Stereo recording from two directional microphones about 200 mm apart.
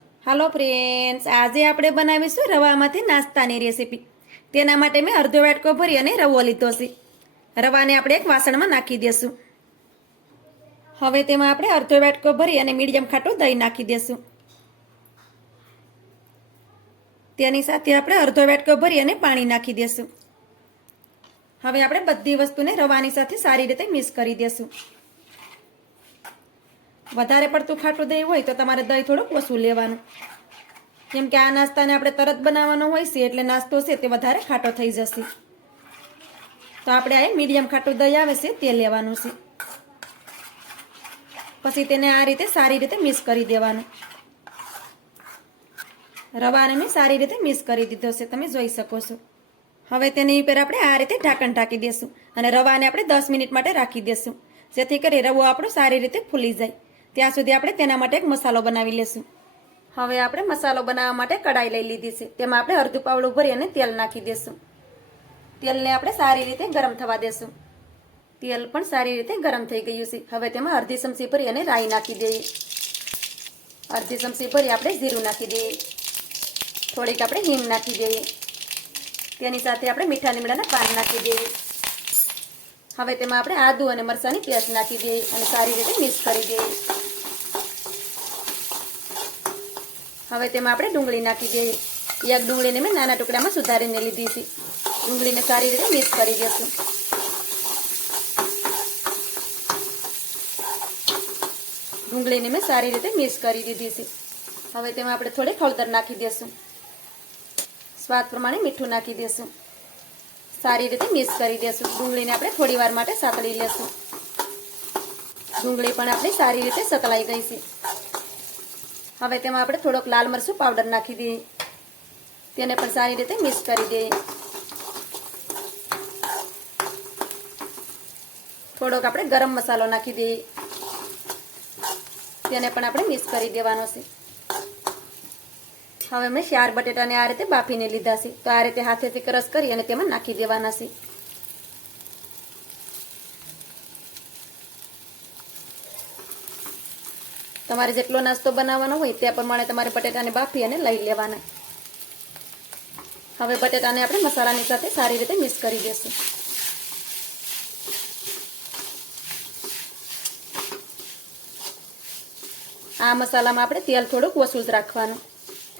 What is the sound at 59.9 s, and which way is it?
A woman's voice, 10° right (ahead or behind).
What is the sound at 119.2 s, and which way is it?
Speech, 10° right (ahead or behind).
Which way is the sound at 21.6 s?
55° right (ahead or behind).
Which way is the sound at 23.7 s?
60° right (ahead or behind).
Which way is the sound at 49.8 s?
40° right (ahead or behind).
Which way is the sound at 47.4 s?
60° right (ahead or behind).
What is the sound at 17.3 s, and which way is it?
Speech, 40° right (ahead or behind).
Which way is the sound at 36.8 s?
55° right (ahead or behind).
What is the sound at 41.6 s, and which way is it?
Speech, 55° right (ahead or behind).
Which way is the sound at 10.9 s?
30° right (ahead or behind).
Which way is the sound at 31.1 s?
60° right (ahead or behind).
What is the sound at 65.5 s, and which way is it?
A woman's voice, 20° right (ahead or behind).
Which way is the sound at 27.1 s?
55° right (ahead or behind).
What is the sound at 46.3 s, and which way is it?
Speech, 55° right (ahead or behind).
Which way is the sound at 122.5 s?
20° right (ahead or behind).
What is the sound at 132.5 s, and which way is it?
Speech, 25° right (ahead or behind).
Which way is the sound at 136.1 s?
15° right (ahead or behind).